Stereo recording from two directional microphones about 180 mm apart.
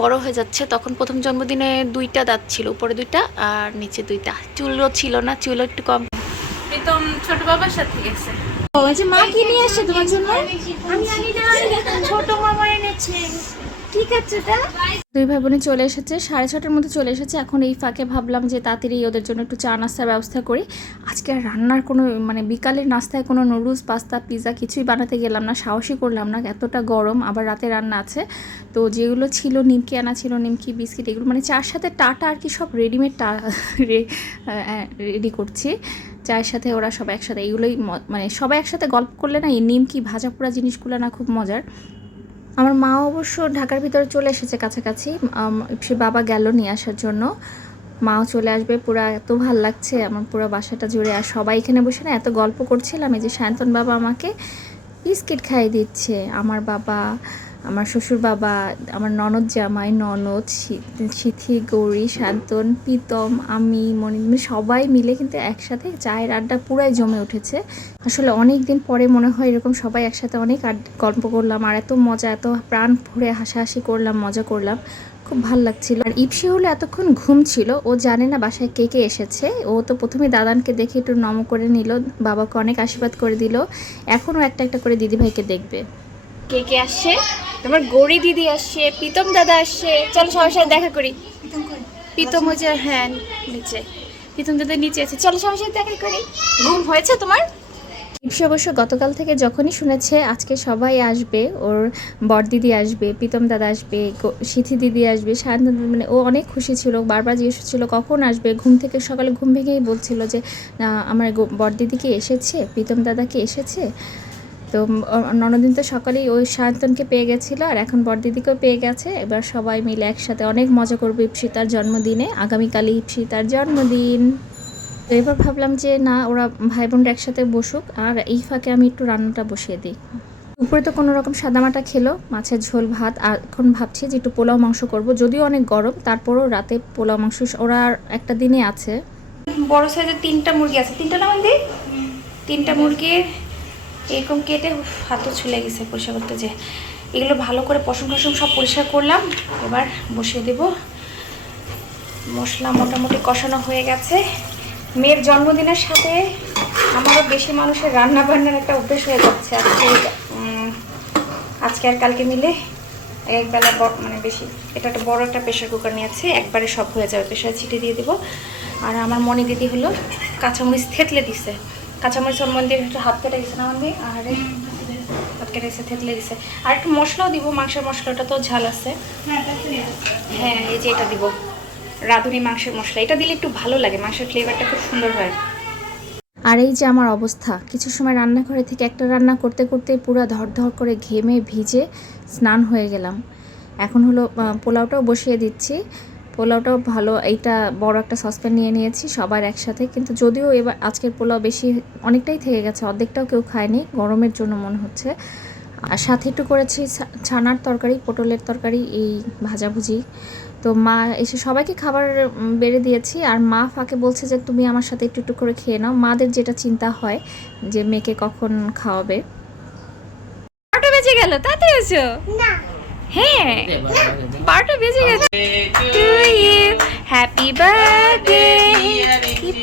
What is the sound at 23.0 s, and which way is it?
A woman's voice, 15° left (ahead or behind).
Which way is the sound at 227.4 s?
10° right (ahead or behind).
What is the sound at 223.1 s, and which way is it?
Speech, centre (ahead or behind).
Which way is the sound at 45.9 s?
15° left (ahead or behind).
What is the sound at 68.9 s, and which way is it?
A woman's voice, 15° left (ahead or behind).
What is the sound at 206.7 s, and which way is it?
A woman's voice, 15° left (ahead or behind).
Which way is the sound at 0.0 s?
Centre (ahead or behind).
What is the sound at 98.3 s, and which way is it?
A woman's voice, 15° left (ahead or behind).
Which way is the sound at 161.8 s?
10° left (ahead or behind).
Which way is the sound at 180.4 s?
10° right (ahead or behind).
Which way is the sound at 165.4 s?
Centre (ahead or behind).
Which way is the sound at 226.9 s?
5° right (ahead or behind).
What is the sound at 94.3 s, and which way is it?
Speech, 5° left (ahead or behind).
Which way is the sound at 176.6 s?
5° right (ahead or behind).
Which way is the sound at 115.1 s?
20° left (ahead or behind).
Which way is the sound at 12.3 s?
15° right (ahead or behind).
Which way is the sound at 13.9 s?
10° left (ahead or behind).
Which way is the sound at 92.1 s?
5° left (ahead or behind).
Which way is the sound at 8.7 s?
20° left (ahead or behind).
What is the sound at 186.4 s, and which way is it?
A woman's voice, 20° left (ahead or behind).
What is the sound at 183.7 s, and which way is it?
A woman's voice, 5° right (ahead or behind).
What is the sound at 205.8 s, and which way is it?
A woman's voice, 20° left (ahead or behind).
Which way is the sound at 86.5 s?
5° left (ahead or behind).